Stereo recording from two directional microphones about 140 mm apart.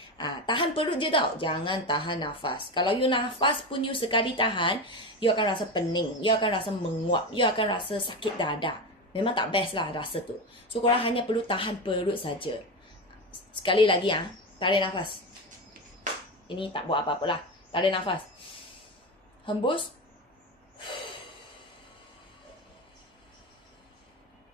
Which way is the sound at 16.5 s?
40° left (ahead or behind).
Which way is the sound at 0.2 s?
35° left (ahead or behind).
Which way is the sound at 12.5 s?
35° left (ahead or behind).